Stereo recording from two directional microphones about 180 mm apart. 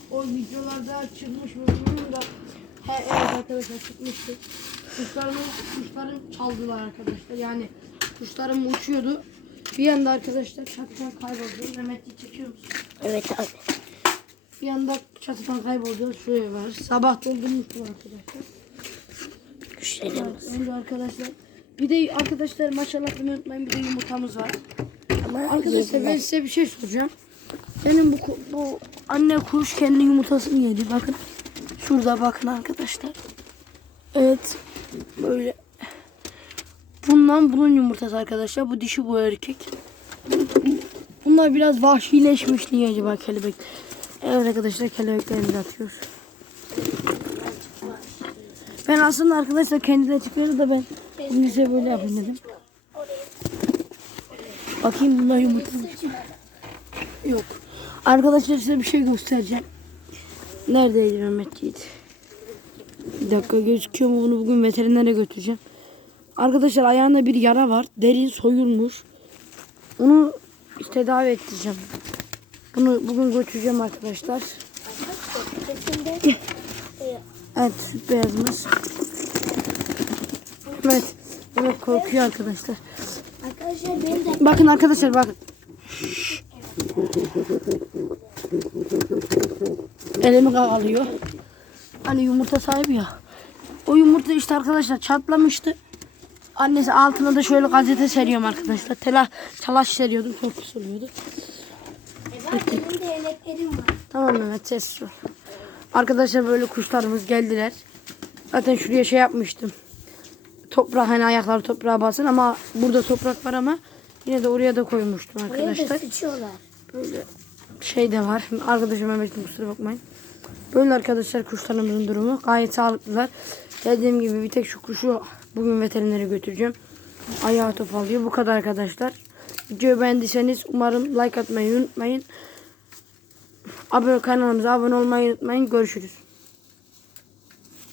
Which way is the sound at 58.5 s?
45° right (ahead or behind).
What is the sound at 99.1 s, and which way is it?
Speech, centre (ahead or behind).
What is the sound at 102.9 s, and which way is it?
Speech, 15° right (ahead or behind).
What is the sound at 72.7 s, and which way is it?
Speech, 15° right (ahead or behind).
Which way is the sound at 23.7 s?
15° left (ahead or behind).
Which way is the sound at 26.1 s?
50° right (ahead or behind).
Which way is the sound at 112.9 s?
25° right (ahead or behind).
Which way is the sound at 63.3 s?
40° right (ahead or behind).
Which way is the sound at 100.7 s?
35° right (ahead or behind).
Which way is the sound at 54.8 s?
40° right (ahead or behind).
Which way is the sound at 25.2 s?
20° right (ahead or behind).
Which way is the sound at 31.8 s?
10° right (ahead or behind).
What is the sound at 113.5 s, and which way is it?
Speech, centre (ahead or behind).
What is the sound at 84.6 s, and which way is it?
Speech, 20° right (ahead or behind).